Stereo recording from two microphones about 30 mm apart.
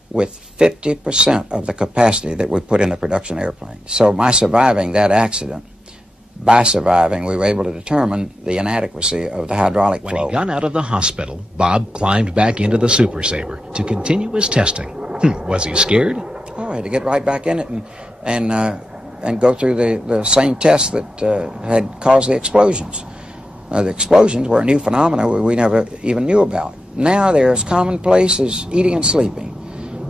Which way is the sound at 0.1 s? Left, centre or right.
Right.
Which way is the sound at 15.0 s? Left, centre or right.
Right.